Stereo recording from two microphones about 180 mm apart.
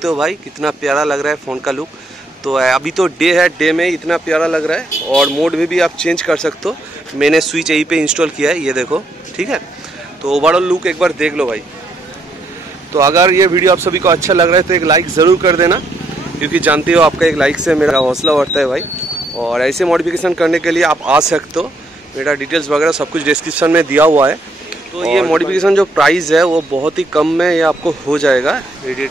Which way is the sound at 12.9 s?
15° right (ahead or behind).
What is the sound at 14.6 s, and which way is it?
Speech, 20° right (ahead or behind).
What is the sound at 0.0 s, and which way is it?
Speech, centre (ahead or behind).